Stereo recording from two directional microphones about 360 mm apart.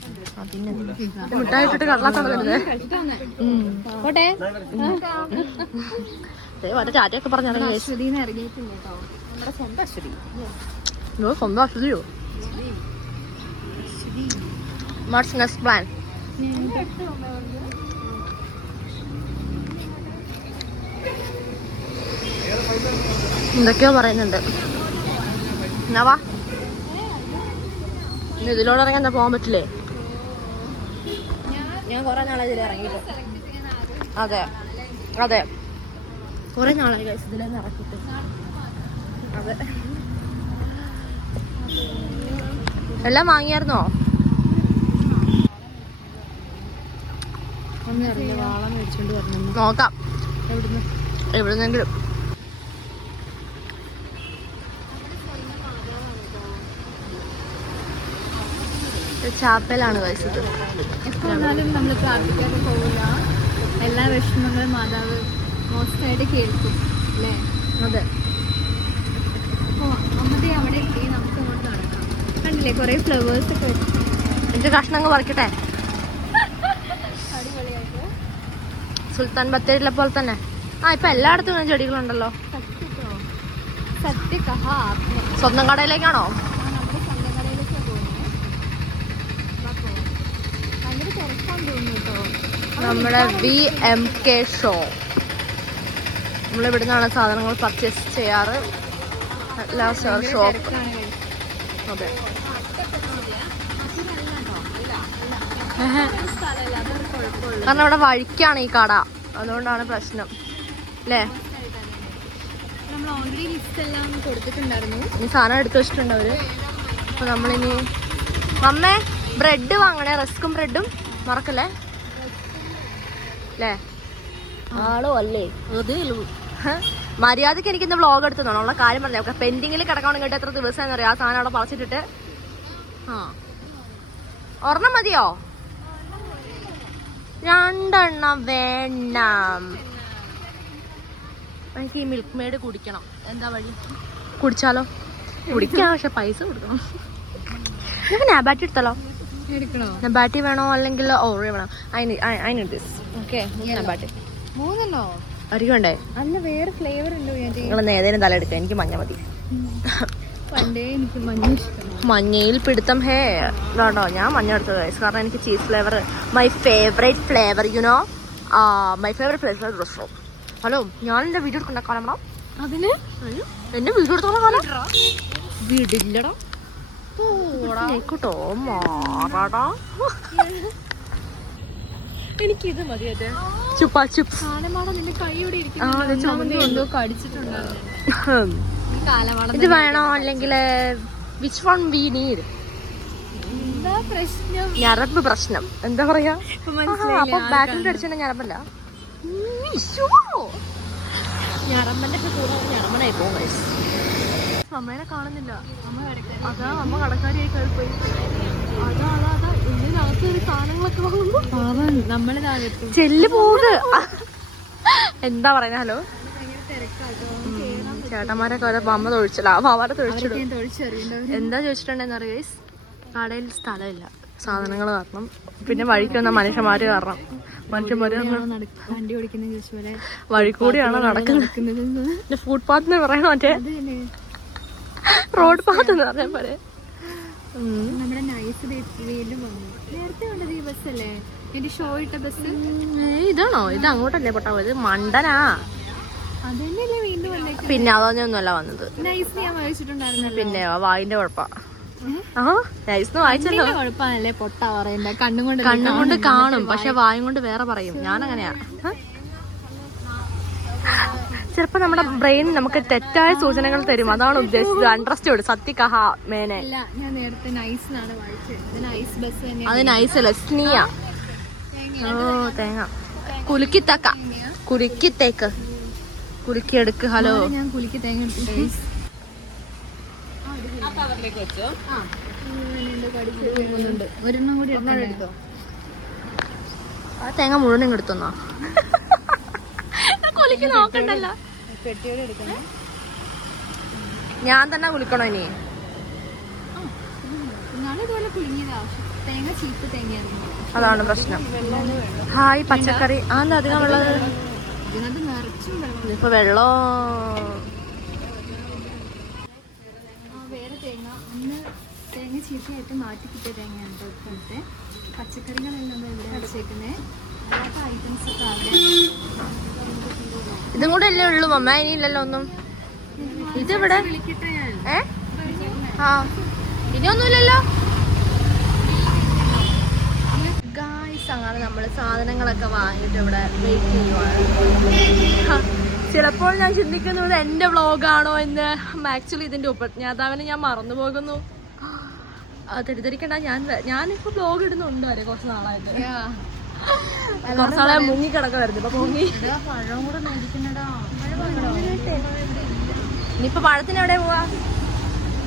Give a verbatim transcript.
മുട്ടായിട്ടിട്ട് കടലാക്കാൻ പോട്ടെ മറ്റേ ചാറ്റയൊക്കെ പറഞ്ഞാൽ സ്വന്തം അശ്വതിയോ വാട്ട്സ് നെക്സ്റ്റ് പ്ലാൻ? എന്തൊക്കെയോ പറയുന്നുണ്ട്. എന്നാ വാ, ഇതിലൂടെ ഇറങ്ങാൻ എന്താ പോകാൻ പറ്റില്ലേ? ഞാൻ കുറെ നാളെ ഇതിൽ ഇറങ്ങിയിട്ട്. അതെ അതെ കുറെ നാളായി ഇതിലൊന്ന് ഇറക്കിയിട്ട്. അതെ എല്ലാം വാങ്ങിയായിരുന്നോ? വാളം മേടിച്ചോണ്ട് വരണം. നോക്കാം എവിടുന്ന് എവിടുന്നെങ്കിലും. ചാപ്പലാണ് കഴിച്ചത്. എപ്പോഴാലും നമ്മൾ പ്രാർത്ഥിക്കാതെ പോകില്ല. എല്ലാ വിഷമങ്ങളും മാതാവ് മോസ്റ്റായിട്ട് കേൾക്കും അല്ലേ? അതെ. അപ്പോൾ അമ്മത്തെ അവിടെ എത്തി നമുക്ക് അങ്ങോട്ട് നടക്കാം. കണ്ടില്ലേ കുറേ ഫ്ലവേഴ്സ് ഒക്കെ വെച്ചു. എനിക്ക് കഷ്ണങ്ങൾ പറിക്കട്ടെ. അടിപൊളിയായിട്ട് സുൽത്താൻ ബത്തേരിയിലെ പോലെ തന്നെ. ആ ഇപ്പൊ എല്ലായിടത്തും ഇങ്ങനെ ചെടികളുണ്ടല്ലോ. സത്യ കഹാ സ്വന്തം കടയിലേക്കാണോ? നമ്മുടെ വി എം കെ ഷോ. നമ്മളിവിടെ നിന്നാണ് സാധനങ്ങൾ പർച്ചേസ് ചെയ്യാറ്. ഷോപ്പ്. അതെ കാരണം ഇവിടെ വഴിക്കാണ് ഈ കട, അതുകൊണ്ടാണ് പ്രശ്നം അല്ലേ? ഈ സാധനം എടുത്തു വെച്ചിട്ടുണ്ട് അവര്. അപ്പൊ നമ്മളിനി അമ്മേ ബ്രെഡ് വാങ്ങണേ, റസ്കും ബ്രെഡും മറക്കല്ലേ അല്ലേ? ആളോ അല്ലേ മര്യാദക്ക് എനിക്ക് ഇന്ന് വ്ളോഗ് എടുത്തതാണ് ഉള്ള കാര്യം പറഞ്ഞ. പെൻഡിങ്ങിൽ കിടക്കണം കേട്ടോ. എത്ര ദിവസം എന്ന് പറയാം ആ സാധനം അവിടെ പറിച്ചിട്ടിട്ട്. ആ ഒരെണ്ണം മതിയോ? രണ്ടെണ്ണം വേണം. എനിക്ക് ഈ മിൽക്ക് മെയ്ഡ് കുടിക്കണം. എന്താ വഴി? കുടിച്ചാലോ? കുടിക്കാം, പക്ഷെ പൈസ കൊടുക്കണം. നമുക്ക് നാബാറ്റി എടുത്താലോ? നബാറ്റി വേണോ അല്ലെങ്കിൽ ഓറിയോ വേണോ? അതിന് ദിസ് ഓക്കെ നബാറ്റി മൂന്നെണ്ണോ അറിയണ്ടേ? അല്ല വേറെ ഫ്ലേവർ ഉണ്ടോ? നിങ്ങൾ ഏതേലും തല എടുക്കുക. എനിക്ക് മഞ്ഞ മതി. പണ്ടേ എനിക്ക് മഞ്ഞ ഇഷ്ടം. മഞ്ഞയിൽ പിടുത്തം ഹേ വേണ്ടോ? ഞാൻ മഞ്ഞ എടുത്തത് കാരണം എനിക്ക് cheese flavour my favourite flavour you know my favourite flavour resto. Hello ഞാൻ എന്റെ വീഡിയോ എടുക്കണ്ട കാലം അതിന് എന്നെ വീഡിയോ എടുത്തോളം കാലം വീടില്ലടാ കേട്ടോ മാറാടാ. എനിക്കിത് മതി. അതെ ചുപ്പാ ചുപ്സ്. നിന്റെ കൈ ഇവിടെ ഇരിക്കുന്നു. ഇത് വേണോ അല്ലെങ്കിൽ വിച്ച് വൺ വി നീഡ്? എന്താ പ്രശ്നം? ഞരമ്പ് പ്രശ്നം. എന്താ പറയാ? ബാക്കിൽ അടിച്ചാൽ ഞരമ്പല്ല, ഞരമ്പന്റെ കൂടെ ഞരമ്പനായി പോകും. അമ്മേനെ കാണുന്നില്ല. അതാ അമ്മ കടക്കാരിയായി പോയി. അതാ അതാ അതാ ഇതിനകത്ത് ഒരു സാധനങ്ങളൊക്കെ വാങ്ങുമ്പോ നമ്മളെ ചെല്ല് പോക്. എന്താ പറയുന്ന? ഹലോ ചേട്ടന്മാരൊക്കെ ഓരോ പമ്പ തൊഴിച്ചില്ല. ആ പാവാടെ തൊഴിച്ചിടും. എന്താ ചോദിച്ചിട്ടുണ്ടെന്ന് അറിയോ? കടയിൽ സ്ഥലമില്ല, സാധനങ്ങൾ കാരണം. പിന്നെ വഴിക്ക് വന്ന മനുഷ്യന്മാര് കാരണം. മനുഷ്യന്മാര് വണ്ടി ഓടിക്കുന്ന വഴിക്കൂടിയാണ് നടക്കുന്നത്. ഫുട്പാത്ത് പറയണ മറ്റേ റോഡ് പാത്ത് എന്ന് പറഞ്ഞ പോലെ. നമ്മുടെ നൈസ് വീണ്ടും വന്നു. നേരത്തെ കണ്ടത് ഈ ബസ്സല്ലേ? എന്റെ ഷോ ഇട്ട ബസ് ഇതാണോ? ഇത് അങ്ങോട്ടല്ലേ പൊട്ടാ പോയത്? മണ്ടനാ. അതന്നെയല്ലേ വീണ്ടും വന്നേക്കുന്നത്? പിന്നെ അതൊന്നുമല്ല വന്നത്. നൈസ് ഞാൻ വായിച്ചിട്ടുണ്ടായിരുന്നു. പിന്നെ വായിന്റെ കുഴപ്പാ. ആ നൈസ് വായിച്ചല്ലോ. കുഴപ്പമല്ലേ പൊട്ടാ പറയണ്ട. കണ്ണും കൊണ്ട് കണ്ണും കൊണ്ട് കാണും, പക്ഷെ വായും കൊണ്ട് വേറെ പറയും. ഞാൻ അങ്ങനെയാ. ചിലപ്പോ നമ്മുടെ ബ്രെയിൻ നമുക്ക് തെറ്റായ സൂചനകൾ തരും. അതാണ് ഉദ്ദേശിച്ചത്. അണ്ടർസ്റ്റുഡ്. സത്യകഹ മേനെ. ഞാൻ നേരത്തെ നൈസ് എന്നാണ് വായിച്ചത്. അത് നൈസ് അല്ല, സ്നീയ. ഓ തേങ്ങ കുലുക്കിത്തക്ക. കുലുക്കിത്തേക്ക് കുലുക്കിയെടുക്ക്. ഹലോ ഞാൻ കുലുക്കി തേങ്ങ എടുത്തു. ഒരെണ്ണം കൂടി എടുത്തോ. ആ തേങ്ങ മുഴുവൻ എടുത്തോന്നാ? നോക്കണ്ടല്ലോ. ഞാൻ തന്നെ കുളിക്കണോ ഇനി? അതാണ് പ്രശ്നം. ഹായ് പച്ചക്കറി. ആ എന്താ അധികം വെള്ളം? ഇപ്പൊ വെള്ളം വേറെ തേങ്ങ അന്ന് തേങ്ങ ചീത്തയായിട്ട് മാറ്റി കിട്ടിയ തേങ്ങയാണ് ഇപ്പോഴത്തെ. പച്ചക്കറികളെല്ലാം ഇവിടെ വെച്ചേക്കുന്നേ. അല്ലാത്ത ഐറ്റംസ് ഒക്കെ അവിടെ. ഇതും കൂടെ അല്ലേ ഉള്ളൂ മമ്മ? ഇനിയില്ലല്ലോ ഒന്നും. ഇതെവിടെ? ഏ ആ ഇനിയൊന്നുമില്ലല്ലോ. ഗായ്സ് അങ്ങനെ നമ്മള് സാധനങ്ങളൊക്കെ വാങ്ങിയിട്ട് ഇവിടെ വെയിറ്റ് ചെയ്യുവാണ്. ചിലപ്പോൾ ഞാൻ ചിന്തിക്കുന്നത് എന്റെ വ്ളോഗാണോ എന്ന്. ആക്ച്വലി ഇതിന്റെ ഉപജ്ഞാതാവിനെ ഞാൻ മറന്നു പോകുന്നു. തെറ്റിദ്ധരിക്കണ്ട. ഞാൻ ഞാനിപ്പോ വ്ളോഗ് ഇടുന്നുണ്ട് വരെ കുറച്ച് നാളായിട്ട്. കുറച്ചാളെ മുങ്ങി കിടക്കുമായിരുന്നു. ഇപ്പൊ മുങ്ങി. പഴം കൂടെ മേടിക്കണടാ. ഇനിയിപ്പൊ പഴത്തിന് എവിടെ പോവാ?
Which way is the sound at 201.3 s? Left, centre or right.
Centre.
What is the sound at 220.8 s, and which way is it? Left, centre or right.
Speech, right.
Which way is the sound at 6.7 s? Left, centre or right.
Centre.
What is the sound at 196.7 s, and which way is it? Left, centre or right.
Speech, centre.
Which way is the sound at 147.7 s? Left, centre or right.
Centre.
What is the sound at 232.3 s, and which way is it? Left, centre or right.
Speech, centre.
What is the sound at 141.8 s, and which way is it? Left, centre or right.
Child singing, centre.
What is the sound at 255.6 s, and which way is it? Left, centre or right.
Speech, centre.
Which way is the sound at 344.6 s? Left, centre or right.
Right.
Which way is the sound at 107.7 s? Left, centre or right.
Centre.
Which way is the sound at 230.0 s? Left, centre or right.
Centre.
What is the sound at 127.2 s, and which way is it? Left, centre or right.
A woman's voice, centre.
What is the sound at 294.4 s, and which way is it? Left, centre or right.
Speech, centre.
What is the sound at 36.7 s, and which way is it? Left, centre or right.
A woman's voice, left.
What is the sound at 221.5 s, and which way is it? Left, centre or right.
Speech, centre.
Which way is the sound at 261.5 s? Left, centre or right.
Centre.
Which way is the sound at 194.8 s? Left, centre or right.
Centre.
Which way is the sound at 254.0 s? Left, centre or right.
Centre.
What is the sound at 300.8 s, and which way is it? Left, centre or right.
Speech, centre.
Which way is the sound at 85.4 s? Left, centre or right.
Centre.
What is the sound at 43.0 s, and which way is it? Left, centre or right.
Speech, centre.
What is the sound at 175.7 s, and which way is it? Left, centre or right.
Speech, left.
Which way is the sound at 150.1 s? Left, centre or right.
Centre.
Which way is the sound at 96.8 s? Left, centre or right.
Centre.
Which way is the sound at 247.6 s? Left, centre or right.
Centre.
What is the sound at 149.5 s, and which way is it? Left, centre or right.
Speech, left.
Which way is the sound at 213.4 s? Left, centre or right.
Centre.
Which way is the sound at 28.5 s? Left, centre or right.
Centre.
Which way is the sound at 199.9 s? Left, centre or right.
Centre.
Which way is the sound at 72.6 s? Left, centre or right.
Left.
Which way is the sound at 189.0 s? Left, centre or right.
Left.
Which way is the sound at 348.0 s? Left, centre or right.
Centre.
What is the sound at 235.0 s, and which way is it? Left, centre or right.
Speech, centre.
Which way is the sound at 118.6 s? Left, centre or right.
Centre.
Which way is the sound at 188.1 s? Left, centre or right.
Centre.